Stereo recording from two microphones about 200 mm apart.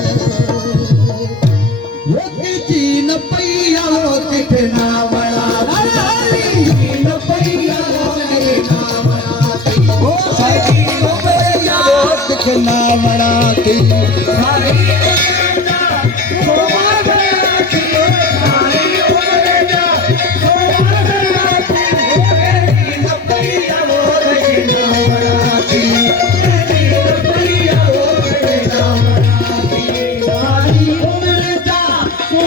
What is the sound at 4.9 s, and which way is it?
Music, 25° left (ahead or behind).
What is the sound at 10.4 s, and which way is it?
Music, 15° right (ahead or behind).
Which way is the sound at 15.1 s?
40° left (ahead or behind).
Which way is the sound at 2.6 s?
25° left (ahead or behind).